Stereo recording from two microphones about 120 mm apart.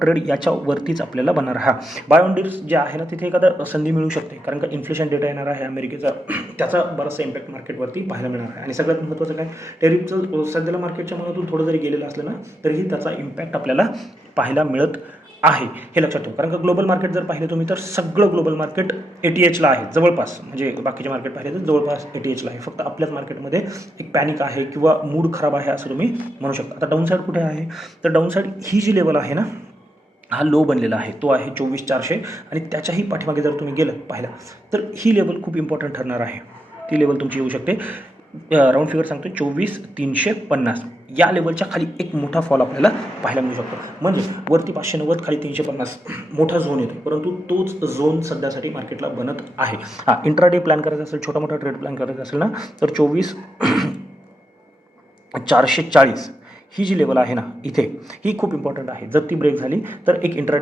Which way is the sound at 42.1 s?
10° left (ahead or behind).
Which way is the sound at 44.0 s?
30° right (ahead or behind).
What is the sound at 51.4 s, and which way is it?
A man's voice, 15° right (ahead or behind).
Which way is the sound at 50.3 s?
5° right (ahead or behind).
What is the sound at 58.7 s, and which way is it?
A man's voice, 30° right (ahead or behind).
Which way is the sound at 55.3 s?
5° right (ahead or behind).